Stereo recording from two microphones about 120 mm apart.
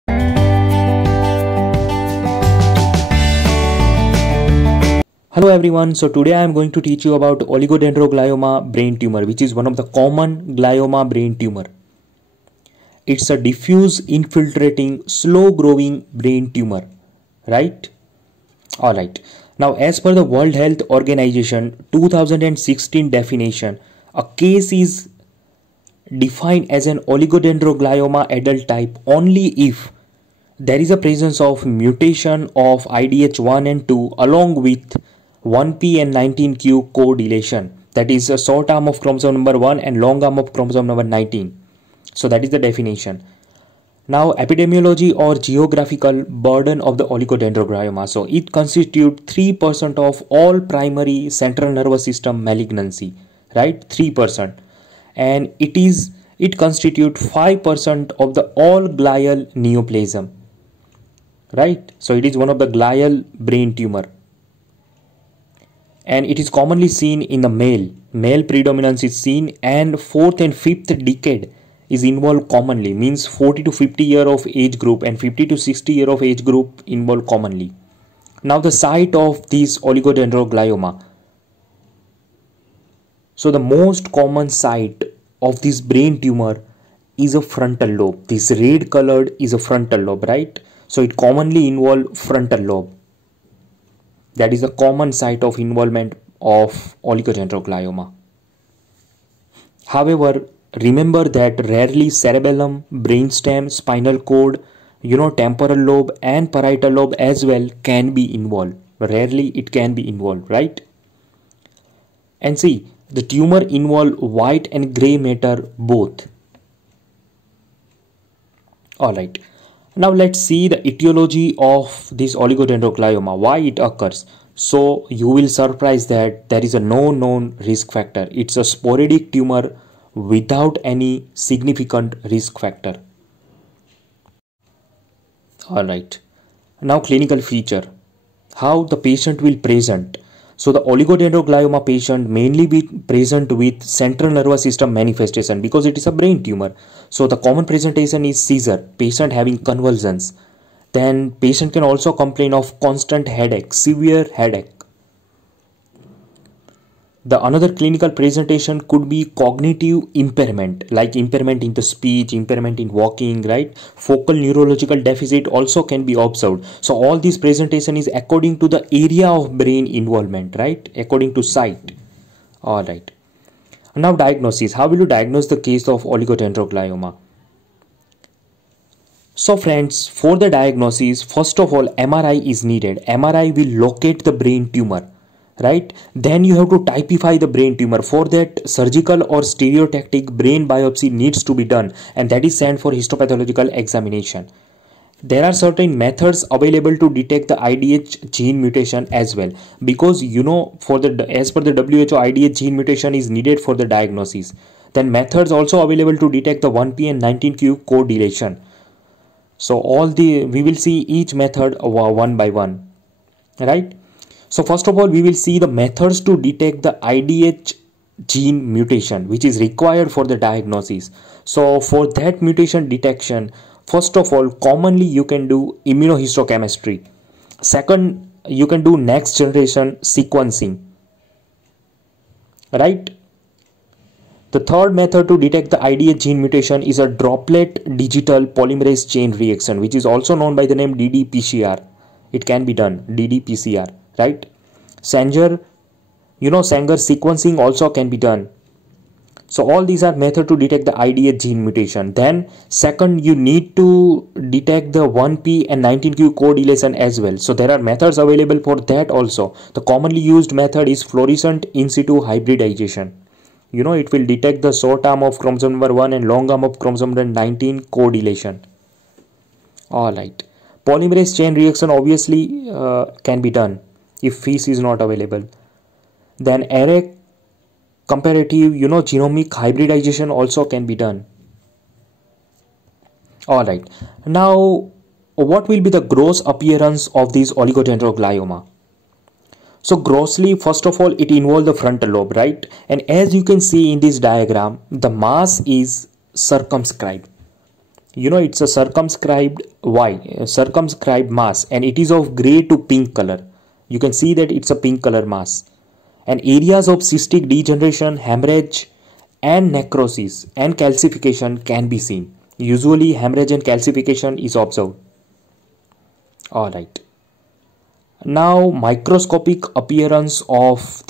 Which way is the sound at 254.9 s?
25° right (ahead or behind).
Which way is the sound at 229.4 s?
35° right (ahead or behind).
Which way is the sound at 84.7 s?
30° right (ahead or behind).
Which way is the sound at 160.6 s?
45° right (ahead or behind).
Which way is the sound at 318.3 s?
30° right (ahead or behind).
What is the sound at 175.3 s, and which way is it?
Speech, 30° right (ahead or behind).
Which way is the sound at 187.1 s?
30° right (ahead or behind).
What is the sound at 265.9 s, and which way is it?
Speech, 35° right (ahead or behind).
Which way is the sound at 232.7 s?
40° right (ahead or behind).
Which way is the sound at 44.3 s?
55° right (ahead or behind).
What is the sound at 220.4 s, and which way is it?
Speech, 40° right (ahead or behind).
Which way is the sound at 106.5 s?
50° right (ahead or behind).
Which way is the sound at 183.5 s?
30° right (ahead or behind).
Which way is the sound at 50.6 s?
35° right (ahead or behind).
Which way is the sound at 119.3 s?
55° right (ahead or behind).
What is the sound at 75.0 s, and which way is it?
A man's voice, 50° right (ahead or behind).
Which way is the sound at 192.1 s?
45° right (ahead or behind).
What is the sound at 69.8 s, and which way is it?
A man's voice, 40° right (ahead or behind).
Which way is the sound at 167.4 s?
40° right (ahead or behind).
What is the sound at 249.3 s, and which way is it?
Speech, 20° right (ahead or behind).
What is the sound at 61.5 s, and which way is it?
Speech, 45° right (ahead or behind).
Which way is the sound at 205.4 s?
35° right (ahead or behind).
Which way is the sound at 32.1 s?
45° right (ahead or behind).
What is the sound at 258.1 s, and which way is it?
Speech, 30° right (ahead or behind).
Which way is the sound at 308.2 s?
45° right (ahead or behind).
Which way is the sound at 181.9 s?
50° right (ahead or behind).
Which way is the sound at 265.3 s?
25° right (ahead or behind).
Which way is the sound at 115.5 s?
35° right (ahead or behind).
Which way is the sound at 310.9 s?
25° right (ahead or behind).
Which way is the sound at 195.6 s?
45° right (ahead or behind).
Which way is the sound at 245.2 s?
30° right (ahead or behind).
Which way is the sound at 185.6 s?
40° right (ahead or behind).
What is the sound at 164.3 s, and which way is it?
Speech, 50° right (ahead or behind).